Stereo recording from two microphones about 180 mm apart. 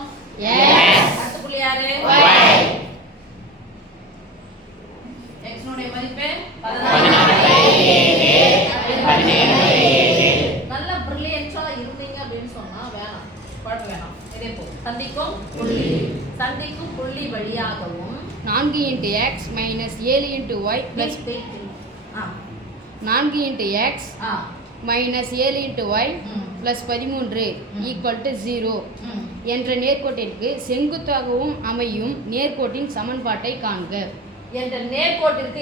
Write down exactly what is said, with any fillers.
Yes. பத்து புள்ளி ஆறு Y. X னுடைய மதிப்பு பதினாறு பை ஏழு பதினேழு பை ஏழு. நல்ல பிரில்லியன்ட்டா இருந்தீங்க அப்படினு சொன்னா வேணாம். பாட்டு வேணாம். இதே போ. சந்திக்கும் புள்ளி. சந்திக்கும் புள்ளி வழியாகவும் நான்கு into x minus ஏழு into y plus ஆ நான்கு into x ஆ minus ஏழு into y plus பதிமூன்று equal to zero என்ற நேர்கோட்டிற்கு செங்குத்தாகவும் அமையும் நேர்கோட்டின் சமன்பாட்டை காண்க. என்ற நேர்கோட்டிற்கு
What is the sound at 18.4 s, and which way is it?
A woman's voice, 55° right (ahead or behind).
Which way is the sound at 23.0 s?
55° right (ahead or behind).